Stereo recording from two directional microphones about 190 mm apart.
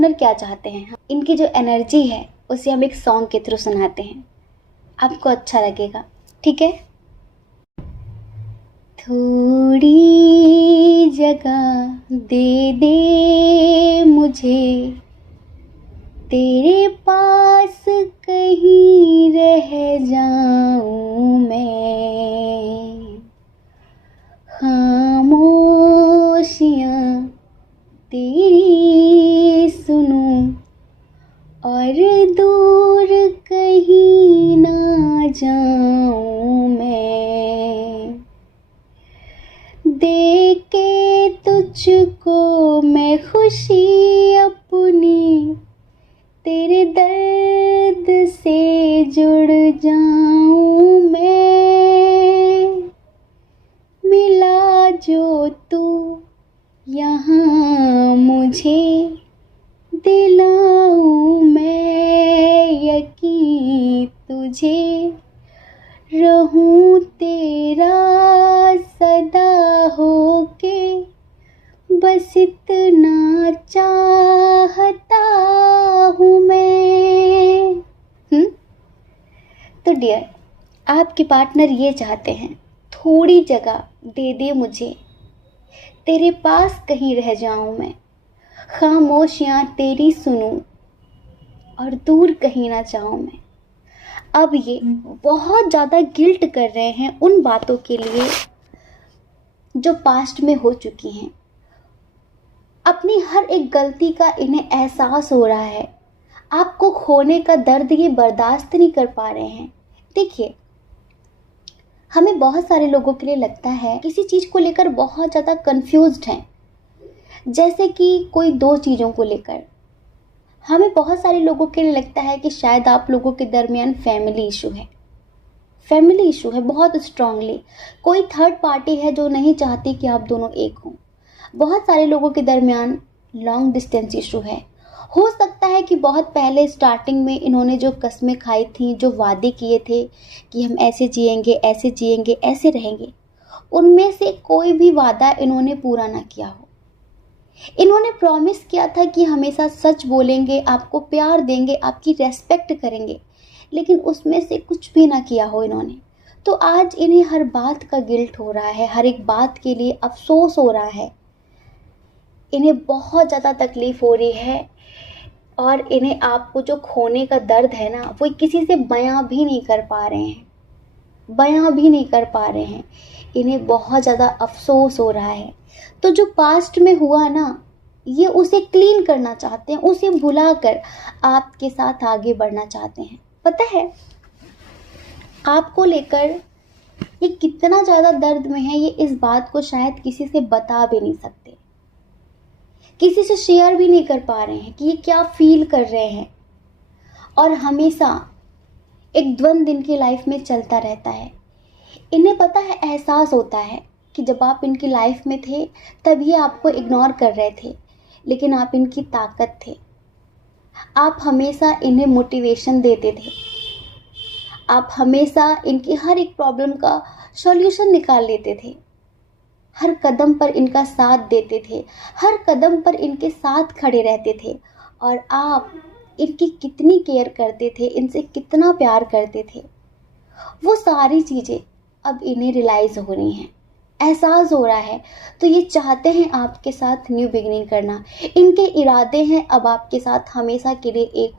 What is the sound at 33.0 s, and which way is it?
Child singing, 45° left (ahead or behind).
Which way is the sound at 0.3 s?
45° left (ahead or behind).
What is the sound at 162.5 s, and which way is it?
Speech, 20° left (ahead or behind).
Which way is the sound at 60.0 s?
50° left (ahead or behind).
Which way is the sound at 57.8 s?
45° left (ahead or behind).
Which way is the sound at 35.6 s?
45° left (ahead or behind).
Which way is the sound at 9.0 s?
45° left (ahead or behind).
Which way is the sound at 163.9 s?
30° left (ahead or behind).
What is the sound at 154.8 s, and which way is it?
Speech, 20° left (ahead or behind).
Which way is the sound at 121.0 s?
20° left (ahead or behind).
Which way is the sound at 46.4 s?
45° left (ahead or behind).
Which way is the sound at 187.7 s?
20° left (ahead or behind).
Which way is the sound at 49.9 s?
25° left (ahead or behind).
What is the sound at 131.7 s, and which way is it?
A woman's voice, 20° left (ahead or behind).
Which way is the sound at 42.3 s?
50° left (ahead or behind).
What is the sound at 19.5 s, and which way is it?
A woman's voice, 45° left (ahead or behind).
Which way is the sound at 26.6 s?
45° left (ahead or behind).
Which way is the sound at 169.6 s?
20° left (ahead or behind).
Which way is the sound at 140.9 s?
25° left (ahead or behind).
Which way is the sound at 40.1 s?
45° left (ahead or behind).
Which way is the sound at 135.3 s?
20° left (ahead or behind).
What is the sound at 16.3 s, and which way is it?
A woman's voice, 50° left (ahead or behind).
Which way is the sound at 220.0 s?
20° left (ahead or behind).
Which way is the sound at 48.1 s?
50° left (ahead or behind).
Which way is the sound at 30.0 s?
45° left (ahead or behind).